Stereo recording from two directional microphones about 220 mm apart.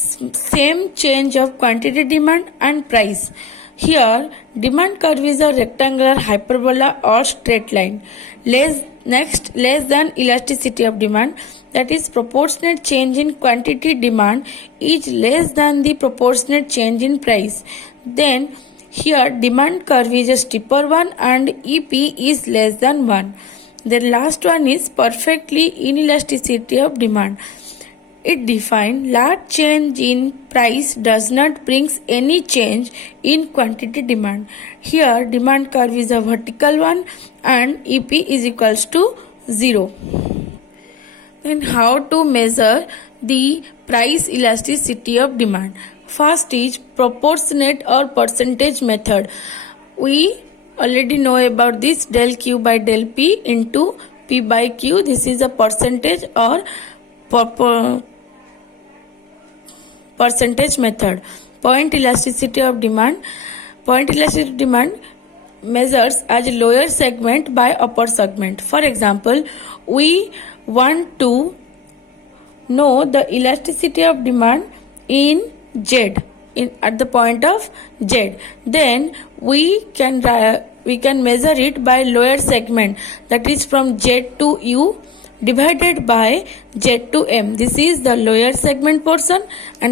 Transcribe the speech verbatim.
same change of quantity, demand and price. Here, demand curve is a rectangular hyperbola or straight line. Less, next, less than elasticity of demand, that is proportionate change in quantity demand is less than the proportionate change in price. Then, here demand curve is a steeper one and E P is less than one. The last one is perfectly inelasticity of demand. It defines large change in price does not bring any change in quantity demand. Here demand curve is a vertical one and E P is equals to zero. Then how to measure the price elasticity of demand? First is proportionate or percentage method. We already know about this, del Q by del P into P by Q. This is a percentage or percentage method. Point elasticity of demand. Point elasticity of demand measures as a lower segment by upper segment. For example, we want to know the elasticity of demand in Z, in at the point of Z. Then we can uh, we can measure it by lower segment, that is from Z to U divided by Z to M. This is the lower segment portion and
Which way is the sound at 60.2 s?
30° left (ahead or behind).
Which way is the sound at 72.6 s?
25° left (ahead or behind).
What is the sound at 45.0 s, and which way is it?
A woman's voice, 35° left (ahead or behind).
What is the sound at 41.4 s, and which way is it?
A woman's voice, 35° left (ahead or behind).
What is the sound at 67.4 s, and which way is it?
A woman's voice, 30° left (ahead or behind).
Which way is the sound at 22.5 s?
35° left (ahead or behind).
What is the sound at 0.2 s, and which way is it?
A woman's voice, 30° left (ahead or behind).